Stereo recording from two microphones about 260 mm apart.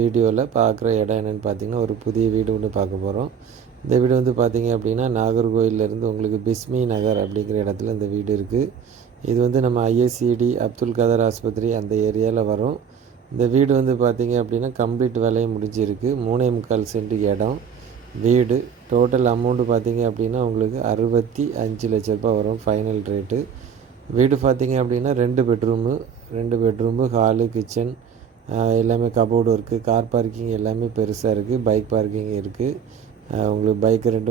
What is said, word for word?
வீடியோவில் பார்க்குற இடம் என்னென்னு பார்த்தீங்கன்னா ஒரு புதிய வீடு ஒன்று பார்க்க போகிறோம். இந்த வீடு வந்து பார்த்திங்க அப்படின்னா நாகர்கோயிலேருந்து உங்களுக்கு பிஸ்மி நகர் அப்படிங்கிற இடத்துல இந்த வீடு இருக்குது. இது வந்து நம்ம ஐஎஸ்சிடி அப்துல் கதர் ஆஸ்பத்திரி அந்த ஏரியாவில் வரும். இந்த வீடு வந்து பார்த்திங்க அப்படின்னா கம்ப்ளீட் வேலையும் முடிஞ்சிருக்கு. மூணே முக்கால் சென்ட் இடம் வீடு. டோட்டல் அமௌண்ட்டு பார்த்திங்க அப்படின்னா உங்களுக்கு அறுபத்தி அஞ்சு லட்ச ரூபா வரும் ஃபைனல் ரேட்டு. வீடு பார்த்திங்க அப்படின்னா ரெண்டு பெட்ரூமு ரெண்டு பெட்ரூமு ஹாலு கிச்சன் எல்லாமே கபோர்டு இருக்குது. கார் பார்க்கிங் எல்லாமே பெருசாக இருக்குது. பைக் பார்க்கிங் இருக்குது. உங்களுக்கு பைக் ரெண்டு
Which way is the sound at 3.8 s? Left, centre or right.
Right.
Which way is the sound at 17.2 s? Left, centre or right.
Right.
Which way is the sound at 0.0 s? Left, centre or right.
Right.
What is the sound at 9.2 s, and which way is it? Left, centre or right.
Speech, right.